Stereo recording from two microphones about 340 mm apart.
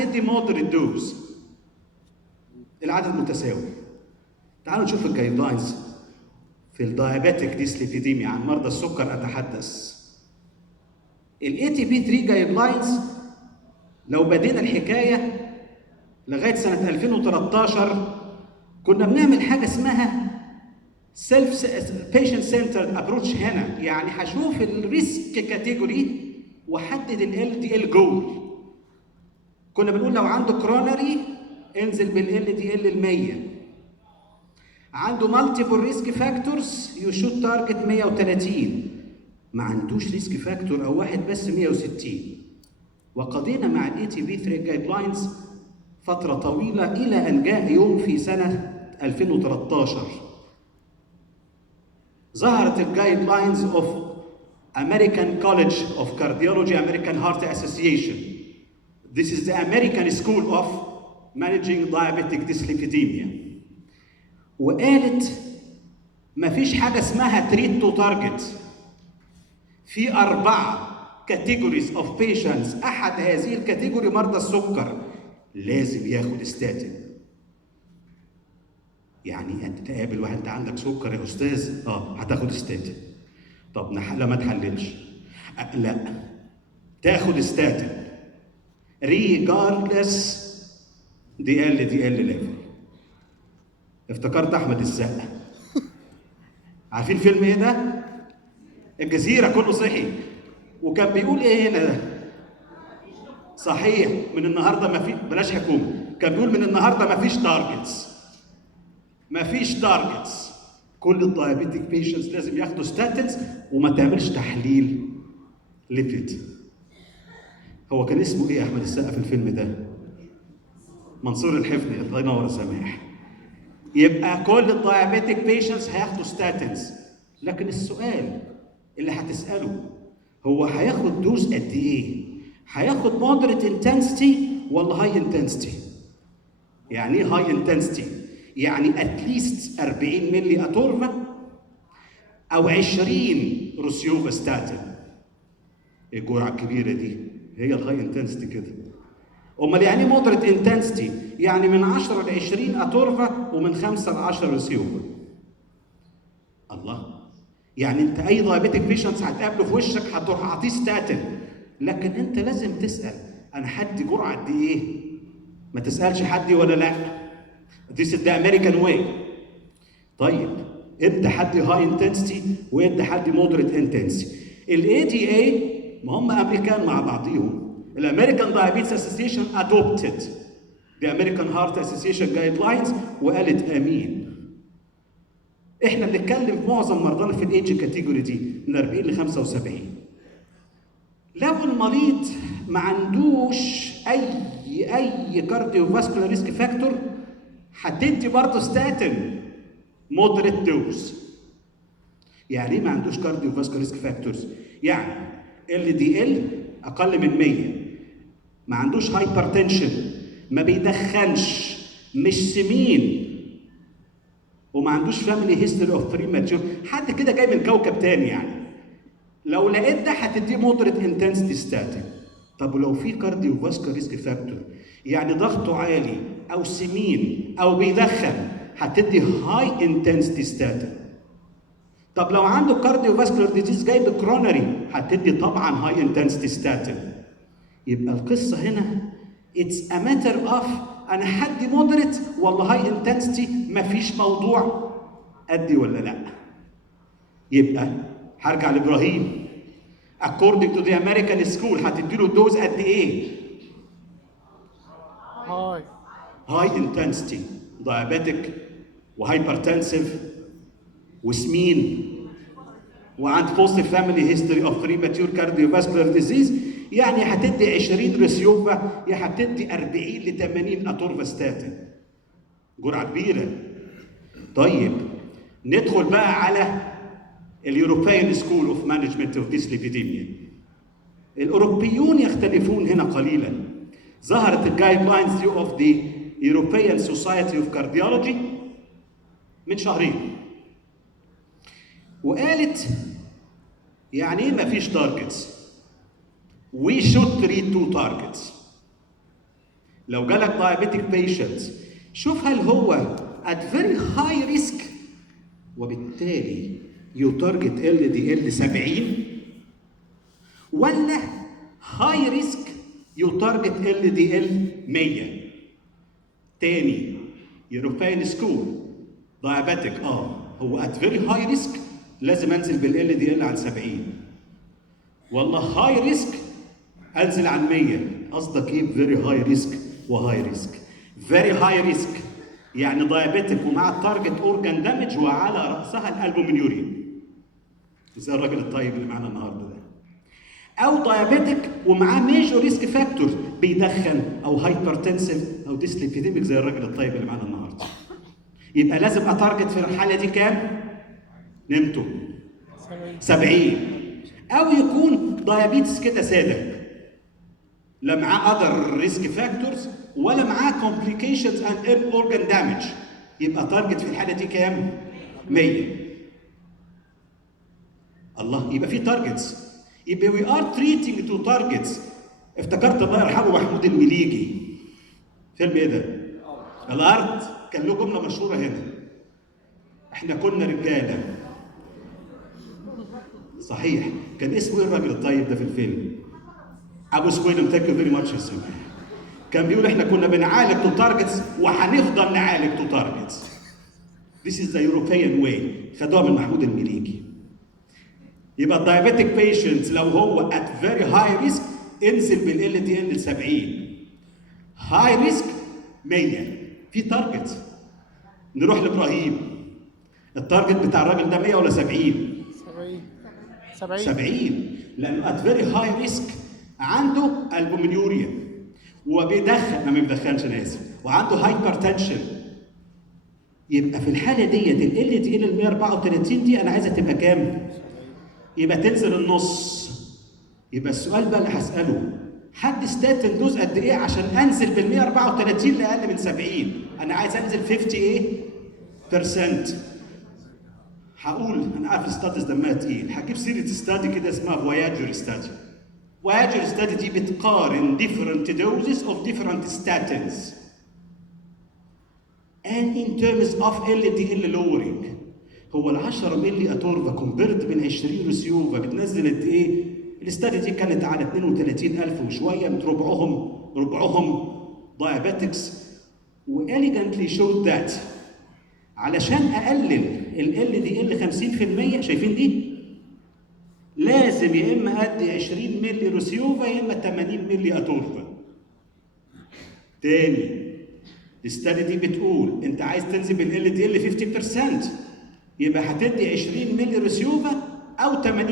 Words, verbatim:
دي موتور الدوز العدد متساوي. تعالوا نشوف الجايد لاينز في الدايابيتيك ديسليبيديميا عن مرضى السكر اتحدث. الاي تي بي ثلاثة جايد لاينز لو بدينا الحكايه لغايه سنه ألفين وثلاثطاشر كنا بنعمل حاجه اسمها سيلف بيشنت سنترد ابروتش هنا، يعني هشوف الريسك كاتيجوري واحدد ال دي ال جول. كنا بنقول لو عنده كرونري انزل بال دي ال المية، عنده مالتيبل ريسك فاكتورز يو شوت تارجت مية وثلاثين، ما عندوش ريسك فاكتور او واحد بس مية وستين. وقضينا مع الاي تي بي ثلاثة جايد لاينز فتره طويله الى ان جاء يوم في سنه ألفين وثلاثطاشر ظهرت الجايد لاينز اوف American College of Cardiology American Heart Association. This is the American School of Managing Diabetic Dyslipidemia. وقالت ما فيش حاجه اسمها treat to target. في أربعة categories of patients، أحد هذه الكاتيجوري مرضى السكر لازم ياخد ستاتين. يعني أنت تقابل واحد أنت عندك سكر يا أستاذ، أه هتاخد ستاتين. طب لا ما تحللش. أه لا تاخد ستاتين regardless دي ال دي ال ليفل. افتكرت أحمد السقا. عارفين فيلم إيه ده؟ الجزيرة كله صحي. وكان بيقول ايه هنا ده؟ صحيح من النهارده ما في بلاش حكومه، كان بيقول من النهارده ما فيش تارجتس. ما فيش تارجتس. كل الدايابيتيك بيشنتس لازم ياخدوا ستاتينز وما تعملش تحليل ليبيد. هو كان اسمه ايه احمد السقا في الفيلم ده؟ منصور الحفني، الله ينور سماح. يبقى كل الدايابيتيك بيشنتس هياخدوا ستاتينز، لكن السؤال اللي هتساله هو هياخد دوز قد ايه؟ هياخد مودريت انتنسيتي ولا هاي انتنسيتي؟ يعني ايه هاي انتنسيتي؟ يعني اتليست أربعين ملي اتورفا او عشرين روسيوفاستاتين. الجرعه الكبيره دي هي الهاي انتنسيتي كده. امال يعني ايه مودريت انتنسيتي؟ يعني من عشرة ل عشرين اتورفا ومن خمسة ل عشرة روسيوفا. الله، يعني انت اي دايابيتيك بيشنتس هتقابله في وشك هتروح عاطيه ستاتين، لكن انت لازم تسال انا حدي جرعه قد ايه؟ ما تسالش حدي ولا لا. This is the American way. طيب ادي حدي هاي انتنسيتي وادي حدي مودريت انتنسيتي. الاي دي اي ما هم امريكان مع بعضيهم. الامريكان دايابيتس اسوسيشن adopted the American Heart Association guidelines وقالت امين. احنا بنتكلم معظم مرضانا في الايدج كاتيجوري دي من أربعين ل خمسة وسبعين. لو المريض ما عندوش اي اي كارديو فاسكولار ريسك فاكتور هتدي برضه ستاتين مودريت دوز. يعني ايه ما عندوش كارديو فاسكولار ريسك فاكتورز؟ يعني ال دي ال اقل من مية، ما عندوش هايبرتنشن، ما بيدخنش، مش سمين، وما عندوش فاميلي هيستوري اوف بريماتشور، حد كده جاي من كوكب تاني يعني. لو لقيت ده هتديه مودريت انتنسيتي ستاتين. طب ولو في كارديو فاسكولار ريسك فاكتور يعني ضغطه عالي او سمين او بيدخن هتدي هاي انتنسيتي ستاتين. طب لو عنده كارديو فاسكولار ديزيز جاي بكرونري هتدي طبعا هاي انتنسيتي ستاتين. يبقى القصه هنا اتس ا ماتر اوف انا حدي مودريت ولا هاي انتنسيتي، مفيش موضوع ادي ولا لا. يبقى هرجع لابراهيم. according to the American school هتديله دوز قد ايه؟ هاي هاي intensity diabetic وهايبرتنسيف وسمين وعند positive family history of premature cardiovascular disease. يعني هتدي عشرين ريسيوفا يا هتدي أربعين ل ثمانين اتورفاستاتين، جرعه كبيره. طيب ندخل بقى على اليوروبيان سكول اوف مانجمنت اوف ديسليبيديميا. الاوروبيون يختلفون هنا قليلا. ظهرت الجايد لاينز دي اوف ذا يوروبيان سوسايتي اوف كارديولوجي من شهرين، وقالت يعني ايه مفيش تارجتس؟ we should treat two targets. لو جالك diabetic patient شوف هل هو at very high risk وبالتالي you target ال دي ال سبعين، ولا high risk you target ال دي ال مية. تاني European school diabetic اه هو at very high risk لازم انزل بالال دي ال عن سبعين، والله high risk انزل عن مية. قصدك ايه very high risk وهاي ريسك؟ very high risk يعني diabetic ومع التارجت اورجان دامج وعلى راسها الالبومينيوريا زي الراجل الطيب اللي معانا النهارده ده، او diabetic ومعاه ميجور ريسك فاكتور بيدخن او هايبرتنسيف او ديسليبيديميك زي الراجل الطيب اللي معانا النهارده. يبقى لازم اتارجت في الحاله دي كام؟ نمتوا سبعين، او يكون دايابيتس كده ساده لا معاه اذر ريسك فاكتورز ولا معاه كومبليكيشنز اند اورجان دامج، يبقى تارجت في الحاله دي كام؟ مية. الله، يبقى في تارجتس، يبقى وي ار تريتنج تو تارجتس. افتكرت الله يرحمه محمود المليجي فيلم ايه ده؟ الارض، كان له جمله مشهوره هنا، احنا كنا رجاله. صحيح، كان اسمه ايه الراجل الطيب ده في الفيلم؟ ابو سويلم. ثانك يو فيري ماتش. كان بيقول احنا كنا بنعالج تو تارجتس وهنفضل نعالج تو تارجتس. This is the European way. خدوها من محمود المليجي. يبقى الدايابيتك بيشنتس لو هو at very high risk انزل بالال دي ال سبعين. هاي ريسك مية. في تارجت. نروح لابراهيم. التارجت بتاع الراجل ده مية ولا سبعين؟ سبعين. سبعين. لانه at very high risk عنده البومينيوريا وبيدخن، ما بيدخنش انا اسف، وعنده هايبرتنشن. يبقى في الحاله ديت ال دي ال ال مية وأربعة وثلاثين دي انا عايزه تبقى كام؟ يبقى تنزل النص. يبقى السؤال بقى اللي هساله، حد ستاتين دوز قد ايه عشان انزل بال مية وأربعة وثلاثين لاقل من سبعين؟ انا عايز انزل خمسين ايه؟ برسنت. هقول انا عارف الستاتس دمها تقيل، هجيب سيره ستادي كده اسمها فواياجر ستادي. فواياجر ستادي دي بتقارن different doses of different statins and in terms of ال دي ال lowering. هو ال عشرة مللي اتورفا كومبيرد من عشرين ريسيوفا بتنزل قد ايه؟ الاستادي دي كانت على اثنين وثلاثين ألف وشويه، من ربعهم ربعهم دايابيتكس، واليجنتلي شود ذات علشان اقلل ال دي ال خمسين بالمية. شايفين دي؟ لازم يا اما ادي عشرين مللي ريسيوفا يا اما ثمانين مللي اتورفا. تاني الاستادي دي بتقول انت عايز تنزل بالال دي ال خمسين بالمية يبقى هتدي عشرين مللي ريسيوفا او ثمانين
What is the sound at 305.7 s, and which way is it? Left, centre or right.
A man's voice, right.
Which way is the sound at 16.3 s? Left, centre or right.
Right.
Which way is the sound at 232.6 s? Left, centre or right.
Right.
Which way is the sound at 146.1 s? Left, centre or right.
Right.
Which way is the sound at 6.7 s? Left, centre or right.
Right.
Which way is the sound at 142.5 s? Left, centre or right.
Right.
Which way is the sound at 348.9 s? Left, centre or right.
Right.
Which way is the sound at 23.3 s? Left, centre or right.
Right.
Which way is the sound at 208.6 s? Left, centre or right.
Right.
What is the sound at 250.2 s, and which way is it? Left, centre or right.
A man's voice, right.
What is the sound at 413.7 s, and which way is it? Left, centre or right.
A man's voice, centre.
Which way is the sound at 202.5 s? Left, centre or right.
Right.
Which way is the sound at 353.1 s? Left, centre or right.
Right.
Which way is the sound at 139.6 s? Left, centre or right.
Right.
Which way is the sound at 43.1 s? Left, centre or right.
Right.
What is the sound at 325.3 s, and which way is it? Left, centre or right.
A man's voice, right.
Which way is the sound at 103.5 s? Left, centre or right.
Right.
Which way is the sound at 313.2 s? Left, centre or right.
Right.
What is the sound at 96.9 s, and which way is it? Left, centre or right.
A man's voice, right.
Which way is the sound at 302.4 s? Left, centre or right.
Right.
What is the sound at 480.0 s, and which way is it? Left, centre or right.
A man's voice, right.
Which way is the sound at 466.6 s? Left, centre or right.
Right.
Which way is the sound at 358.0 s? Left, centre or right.
Right.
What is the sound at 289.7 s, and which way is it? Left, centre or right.
A man's voice, right.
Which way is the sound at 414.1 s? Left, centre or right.
Right.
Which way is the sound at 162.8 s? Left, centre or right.
Right.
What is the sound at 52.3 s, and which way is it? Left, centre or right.
A man's voice, right.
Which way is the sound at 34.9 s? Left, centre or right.
Right.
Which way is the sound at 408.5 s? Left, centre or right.
Right.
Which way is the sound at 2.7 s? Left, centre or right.
Right.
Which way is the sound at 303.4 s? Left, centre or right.
Right.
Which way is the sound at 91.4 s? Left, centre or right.
Right.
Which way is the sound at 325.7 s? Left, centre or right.
Right.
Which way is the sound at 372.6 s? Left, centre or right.
Right.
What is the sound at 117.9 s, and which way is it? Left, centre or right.
A man's voice, right.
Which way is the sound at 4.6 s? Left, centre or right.
Right.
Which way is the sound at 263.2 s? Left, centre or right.
Right.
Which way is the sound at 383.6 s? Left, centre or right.
Right.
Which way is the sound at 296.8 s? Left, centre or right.
Right.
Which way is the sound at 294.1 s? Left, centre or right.
Right.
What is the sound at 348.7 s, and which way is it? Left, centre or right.
A man's voice, right.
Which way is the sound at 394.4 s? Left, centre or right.
Right.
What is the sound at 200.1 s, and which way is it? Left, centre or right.
A man's voice, right.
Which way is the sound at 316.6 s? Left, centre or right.
Right.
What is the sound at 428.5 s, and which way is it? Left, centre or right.
Speech, right.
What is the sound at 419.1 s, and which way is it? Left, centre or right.
Speech, right.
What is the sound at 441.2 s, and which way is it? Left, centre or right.
Speech, right.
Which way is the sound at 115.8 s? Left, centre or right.
Right.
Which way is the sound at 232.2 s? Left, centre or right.
Right.